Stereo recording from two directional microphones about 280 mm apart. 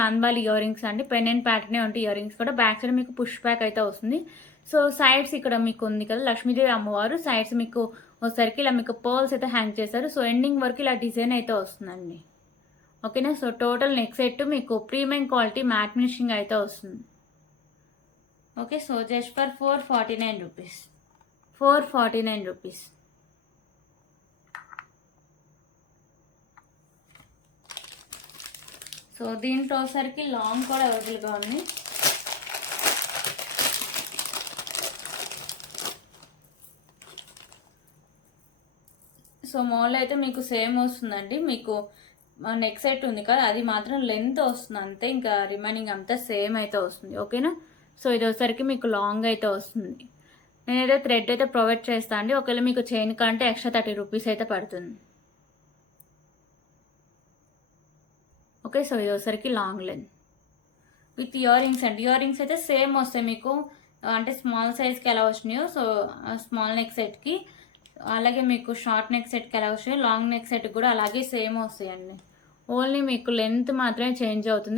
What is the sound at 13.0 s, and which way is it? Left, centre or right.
A woman's voice, centre.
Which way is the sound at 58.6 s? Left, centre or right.
Centre.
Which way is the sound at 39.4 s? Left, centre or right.
Centre.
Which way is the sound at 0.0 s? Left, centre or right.
Centre.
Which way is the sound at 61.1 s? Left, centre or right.
Centre.